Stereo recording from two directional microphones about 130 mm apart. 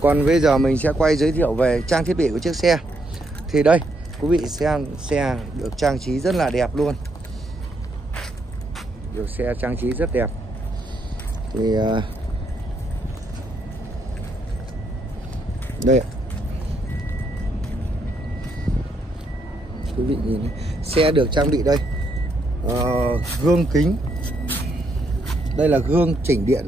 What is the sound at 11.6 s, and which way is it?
Speech, 35° right (ahead or behind).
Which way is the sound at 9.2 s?
15° right (ahead or behind).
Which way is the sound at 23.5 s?
Centre (ahead or behind).